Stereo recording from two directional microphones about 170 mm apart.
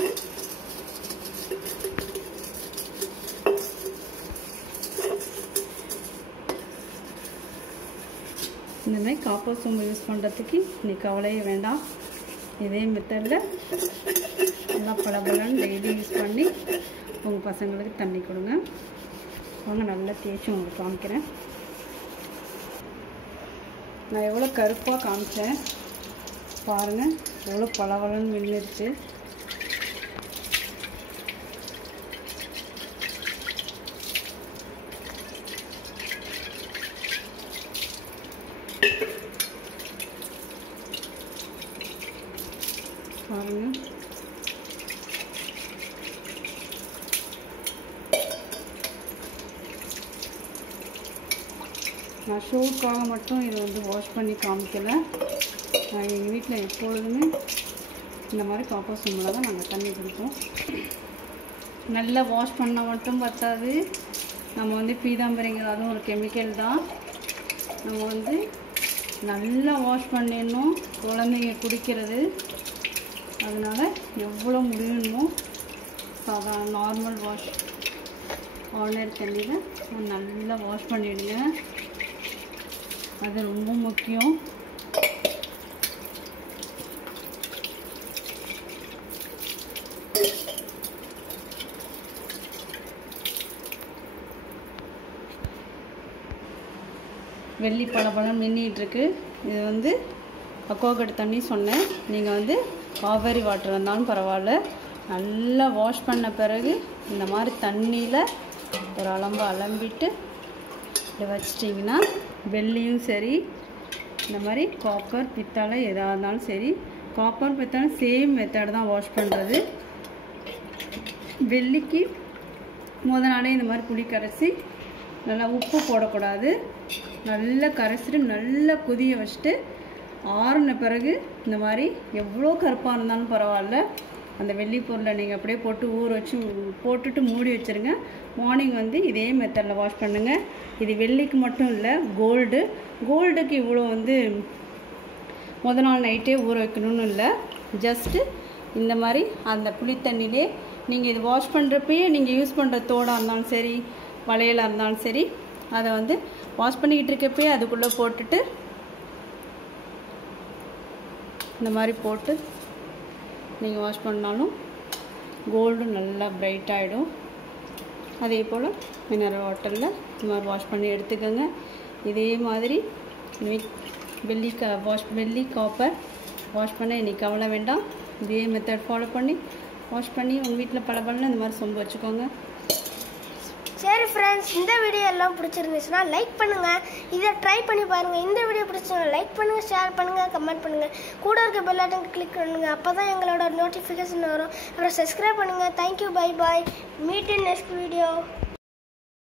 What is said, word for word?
இந்த மாதிரி காப்பர் சொம்பு யூஸ் பண்ணுறதுக்கு நீ கவலையே வேண்டாம். இதே மெத்தடில் நல்லா பலபலன்னு டெய்லி யூஸ் பண்ணி உங்கள் பசங்களுக்கு தண்ணி கொடுங்க. வாங்க நல்லா தேய்ச்சி உங்களுக்கு காமிக்கிறேன். நான் எவ்வளோ கருப்பாக காமிச்சேன் பாருங்கள், எவ்வளோ பலபலன்னு மின்னிருச்சு. பாருங்கள் நான் ஷோக்காக மட்டும் இதை வந்து வாஷ் பண்ணி காமிக்கலை. நான் எங்கள் வீட்டில் எப்பொழுதுமே இந்த மாதிரி காப்பர் சொம்பில் தான் நாங்கள் தண்ணி குடிப்போம். நல்லா வாஷ் பண்ண மட்டும் பத்தாது, நம்ம வந்து பீதாம்பரிங்கிற அதுவும் ஒரு கெமிக்கல் தான். நம்ம வந்து நல்லா வாஷ் பண்ணிடணும் குழந்தைங்க குடிக்கிறது. அதனால் எவ்வளோ முடியணுமோ சாதாரண நார்மல் வாஷ் ஆர்டினரி தண்ணியில் நல்லா வாஷ் பண்ணிவிடுங்க. அது ரொம்ப முக்கியம். வெள்ளி பழப்பழம் மின்னிகிட்ருக்கு. இது வந்து அக்வாகார்டு தண்ணி சொன்னேன். நீங்கள் வந்து காவேரி வாட்டர் இருந்தாலும் பரவாயில்ல, நல்லா வாஷ் பண்ண பிறகு இந்த மாதிரி தண்ணியில் ஒரு அலம்பு அலம்பிட்டு இதை வச்சிட்டிங்கன்னா வெள்ளியும் சரி, இந்த மாதிரி காப்பர் பித்தளை எதாக இருந்தாலும் சரி, காப்பர் பித்தளை சேம் மெத்தட் தான் வாஷ் பண்ணுறது. வெள்ளிக்கு முத நாளே இந்த மாதிரி புளி கரைச்சி நல்லா உப்பு போடக்கூடாது, நல்லா கரைச்சிட்டு நல்லா கொதிய வச்சுட்டு ஆறுன பிறகு இந்த மாதிரி எவ்வளோ கருப்பாக இருந்தாலும் பரவாயில்ல அந்த வெள்ளி பொருளை நீங்கள் அப்படியே போட்டு ஊற வச்சு போட்டுட்டு மூடி வச்சுருங்க. மார்னிங் வந்து இதே மெத்தடில் வாஷ் பண்ணுங்கள். இது வெள்ளிக்கு மட்டும் இல்லை, கோல்டு கோல்டுக்கு இவ்வளோ வந்து முத நாள் நைட்டே ஊற வைக்கணும்னு இல்லை. ஜஸ்ட்டு இந்த மாதிரி அந்த புளி தண்ணியிலே நீங்கள் இது வாஷ் பண்ணுறப்பயே நீங்கள் யூஸ் பண்ணுற தோடாக இருந்தாலும் சரி, வளையலாக இருந்தாலும் சரி, அதை வந்து வாஷ் பண்ணிக்கிட்டு இருக்கப்பயே அதுக்குள்ளே போட்டுட்டு இந்த மாதிரி போட்டு நீங்கள் வாஷ் பண்ணாலும் கோல்டு நல்லா பிரைட் ஆகிடும். அதே போல் மினரல் வாட்டரில் இந்த மாதிரி வாஷ் பண்ணி எடுத்துக்கோங்க. இதே மாதிரி வெள்ளி க வாஷ் வெள்ளி காப்பர் வாஷ் பண்ண இன்றைக்கி கவலை வேண்டாம். இதே மெத்தட் ஃபாலோ பண்ணி வாஷ் பண்ணி உங்கள் வீட்டில் பல பல இந்த மாதிரி சொம்பு வச்சுக்கோங்க. சரி ஃப்ரெண்ட்ஸ், இந்த வீடியோ எல்லாம் பிடிச்சிருந்துச்சுன்னா லைக் பண்ணுங்கள், இதை ட்ரை பண்ணி பாருங்கள். இந்த வீடியோ பிடிச்சதுன்னா லைக் பண்ணுங்கள், ஷேர் பண்ணுங்கள், கமெண்ட் பண்ணுங்கள், கூட இருக்க பெல் ஐட்டன் கிளிக் பண்ணுங்கள். அப்போ தான் எங்களோட நோட்டிஃபிகேஷன் வரும். அப்புறம் சப்ஸ்கிரைப் பண்ணுங்கள். Thank you, bye bye, meet in next video.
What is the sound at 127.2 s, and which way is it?
A woman's voice, 75° right (ahead or behind).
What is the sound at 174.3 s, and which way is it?
Speech, 35° right (ahead or behind).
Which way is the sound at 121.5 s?
75° right (ahead or behind).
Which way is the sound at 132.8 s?
60° right (ahead or behind).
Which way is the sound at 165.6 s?
35° right (ahead or behind).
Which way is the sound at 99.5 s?
40° right (ahead or behind).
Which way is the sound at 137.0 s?
75° right (ahead or behind).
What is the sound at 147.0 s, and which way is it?
Speech, 40° right (ahead or behind).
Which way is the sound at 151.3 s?
40° right (ahead or behind).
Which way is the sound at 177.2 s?
40° right (ahead or behind).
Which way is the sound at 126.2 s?
85° right.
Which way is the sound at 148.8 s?
30° right (ahead or behind).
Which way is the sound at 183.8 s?
5° left (ahead or behind).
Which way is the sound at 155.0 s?
35° right (ahead or behind).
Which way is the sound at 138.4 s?
65° right (ahead or behind).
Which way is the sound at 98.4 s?
55° right (ahead or behind).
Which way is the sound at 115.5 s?
60° right (ahead or behind).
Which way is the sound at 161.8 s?
10° right (ahead or behind).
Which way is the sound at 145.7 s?
45° right (ahead or behind).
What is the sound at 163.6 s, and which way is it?
Speech, 30° right (ahead or behind).